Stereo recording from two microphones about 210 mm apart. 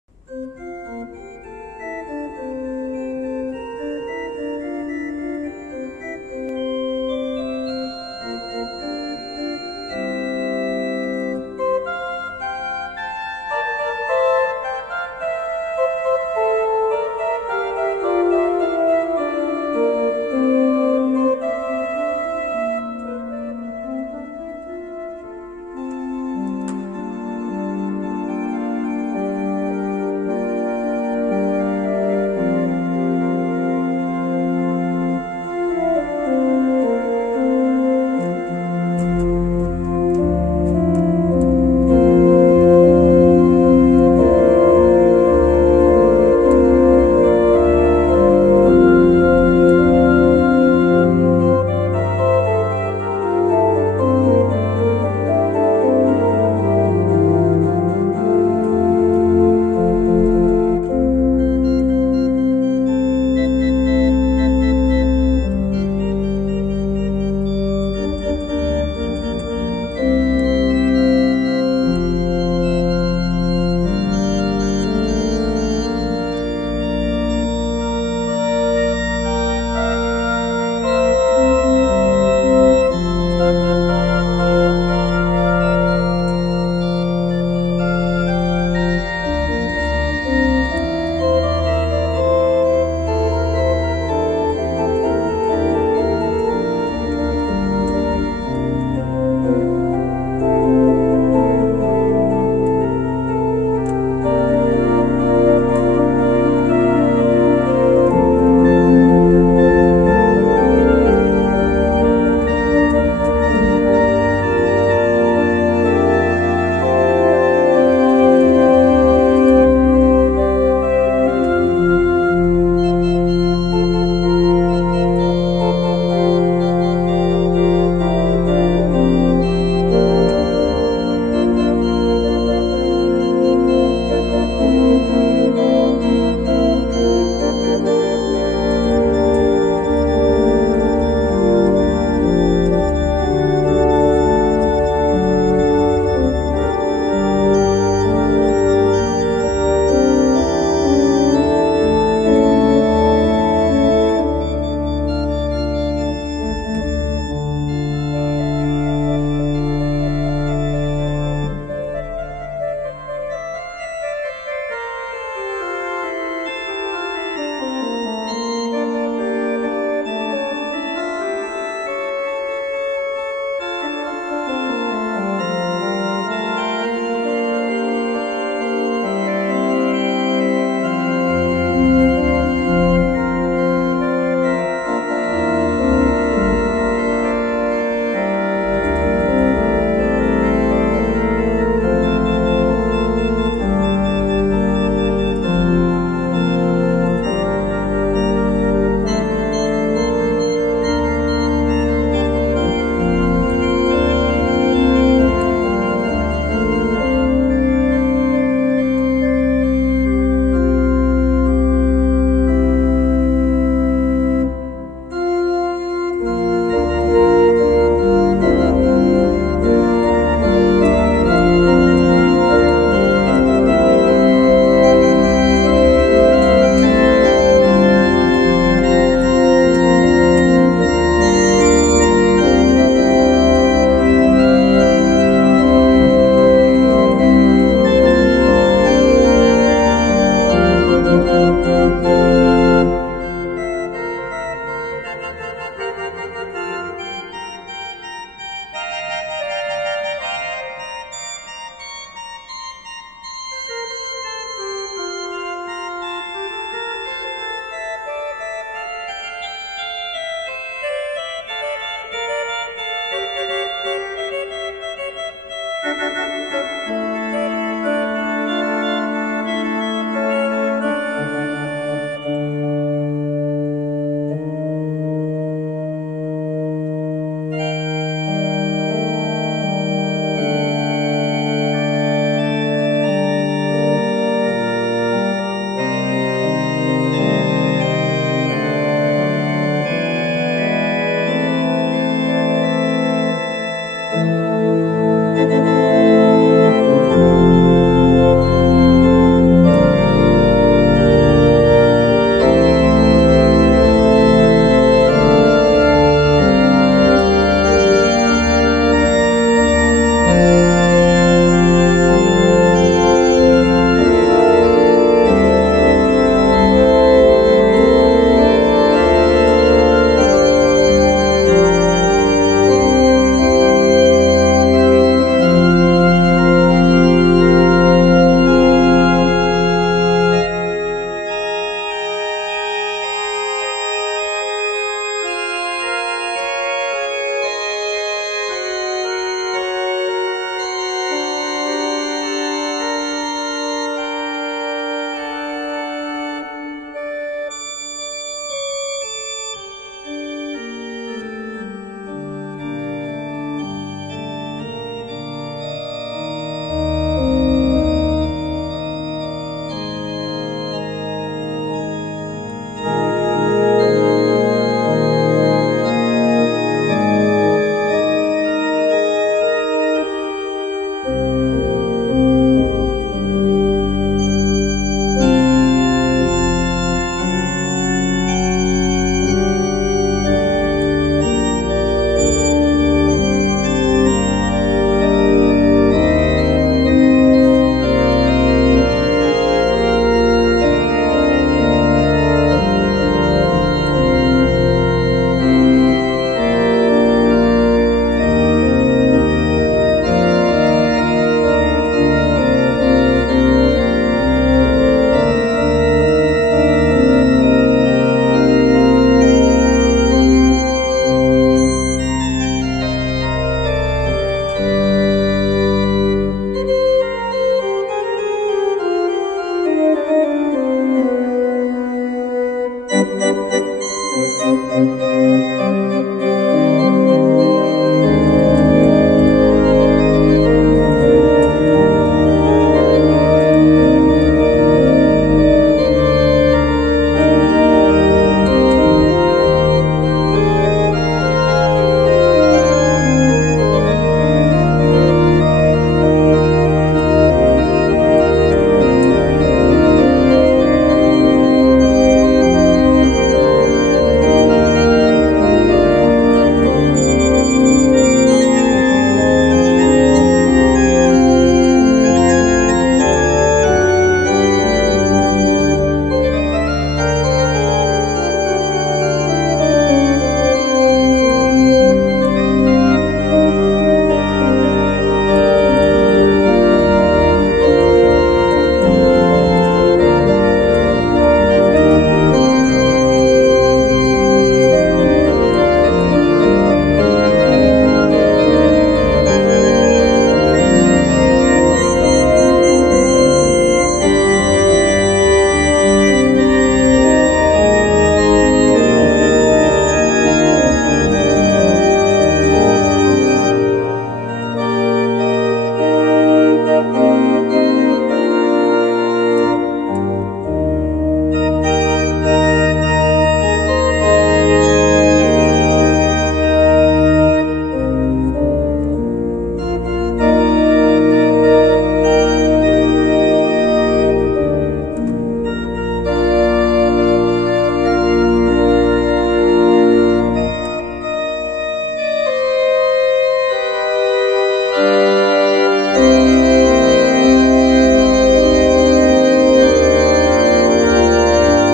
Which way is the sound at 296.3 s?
20° right (ahead or behind).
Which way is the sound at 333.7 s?
5° right (ahead or behind).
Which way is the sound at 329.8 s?
30° right (ahead or behind).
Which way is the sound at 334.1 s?
20° right (ahead or behind).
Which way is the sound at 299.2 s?
10° right (ahead or behind).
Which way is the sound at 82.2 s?
30° right (ahead or behind).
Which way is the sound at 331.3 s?
40° right (ahead or behind).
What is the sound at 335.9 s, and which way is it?
Music, 5° right (ahead or behind).